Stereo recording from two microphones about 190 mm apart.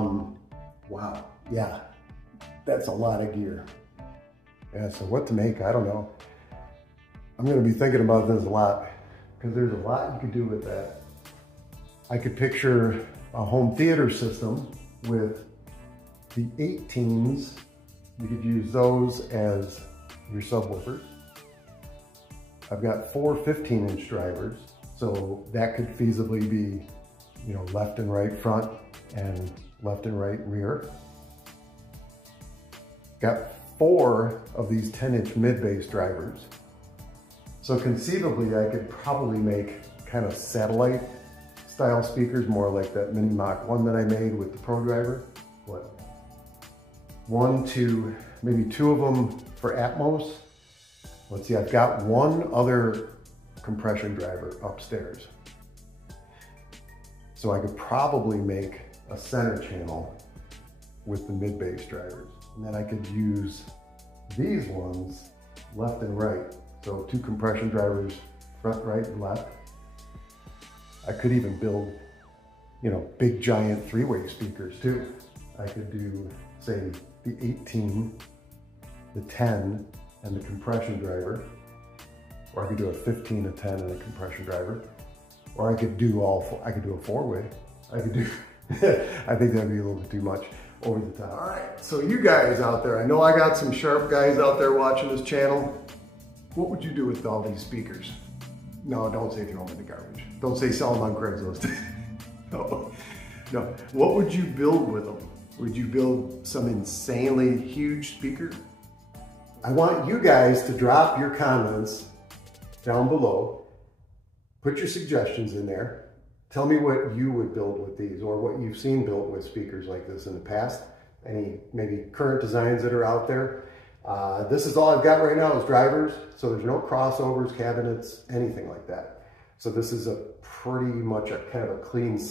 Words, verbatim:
Um, wow, yeah, that's a lot of gear. Yeah, so what to make, I don't know. I'm gonna be thinking about this a lot because there's a lot you could do with that. I could picture a home theater system with the eighteens. You could use those as your subwoofers. I've got four fifteen inch drivers, so that could feasibly be, you know, left and right front and left and right rear. Got four of these ten inch mid-bass drivers. So conceivably, I could probably make kind of satellite style speakers, more like that Mini Mach one that I made with the Pro Driver. What? One, two, maybe two of them for Atmos. Let's see, I've got one other compression driver upstairs. So I could probably make a center channel with the mid-bass drivers. And then I could use these ones left and right. So two compression drivers, front, right, and left. I could even build, you know, big giant three-way speakers too. I could do, say, the eighteen, the ten, and the compression driver. Or I could do a fifteen, a ten, and a compression driver. Or I could do all four, I could do a four-way. I could do, I think that'd be a little bit too much over the top. All right, so you guys out there, I know I got some sharp guys out there watching this channel. What would you do with all these speakers? No, don't say throw them in the garbage. Don't say sell them on Craigslist. No, no. What would you build with them? Would you build some insanely huge speaker? I want you guys to drop your comments down below. Put your suggestions in there. Tell me what you would build with these or what you've seen built with speakers like this in the past. Any maybe current designs that are out there. Uh, this is all I've got right now is drivers. So there's no crossovers, cabinets, anything like that. So this is a pretty much a kind of a clean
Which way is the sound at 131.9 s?
15° left (ahead or behind).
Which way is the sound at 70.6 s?
Centre (ahead or behind).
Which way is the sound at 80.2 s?
Centre (ahead or behind).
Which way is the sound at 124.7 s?
20° left (ahead or behind).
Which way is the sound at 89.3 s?
10° left (ahead or behind).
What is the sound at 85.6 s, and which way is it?
Speech, 10° left (ahead or behind).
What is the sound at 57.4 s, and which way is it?
Speech, 5° left (ahead or behind).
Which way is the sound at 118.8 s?
20° left (ahead or behind).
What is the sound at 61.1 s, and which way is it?
Speech, centre (ahead or behind).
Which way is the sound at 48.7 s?
5° left (ahead or behind).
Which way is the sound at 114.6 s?
15° left (ahead or behind).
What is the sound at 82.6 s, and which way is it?
Speech, 10° left (ahead or behind).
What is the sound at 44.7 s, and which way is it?
Speech, centre (ahead or behind).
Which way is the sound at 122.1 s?
15° left (ahead or behind).